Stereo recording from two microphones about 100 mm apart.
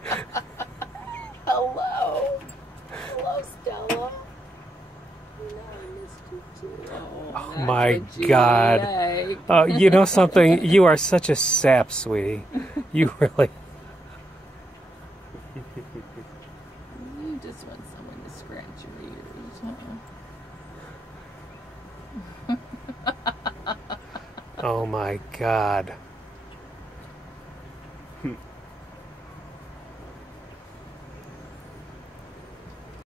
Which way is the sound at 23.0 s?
45° left (ahead or behind).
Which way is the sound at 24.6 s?
Centre (ahead or behind).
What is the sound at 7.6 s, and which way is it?
Speech, 5° left (ahead or behind).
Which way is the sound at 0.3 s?
30° left (ahead or behind).